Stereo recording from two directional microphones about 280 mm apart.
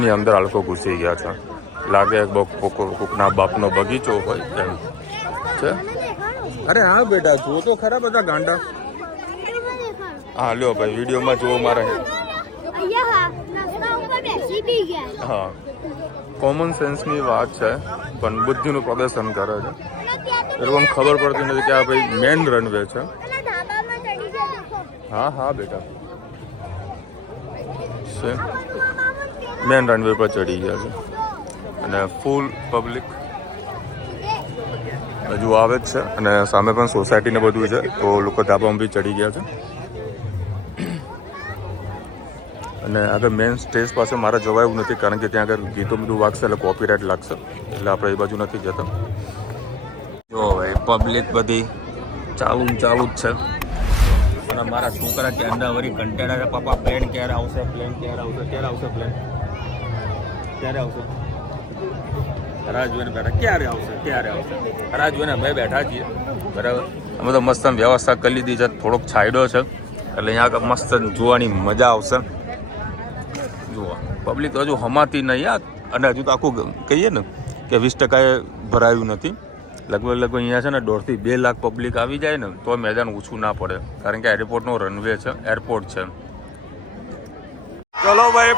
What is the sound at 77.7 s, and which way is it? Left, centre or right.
A man's voice, right.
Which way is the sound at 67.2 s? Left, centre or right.
Centre.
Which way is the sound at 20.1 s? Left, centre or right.
Centre.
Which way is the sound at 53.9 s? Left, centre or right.
Centre.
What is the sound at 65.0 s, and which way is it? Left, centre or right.
A man's voice, centre.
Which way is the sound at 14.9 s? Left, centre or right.
Centre.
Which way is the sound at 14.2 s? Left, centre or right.
Right.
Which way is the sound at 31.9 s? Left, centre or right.
Centre.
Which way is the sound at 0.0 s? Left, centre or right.
Centre.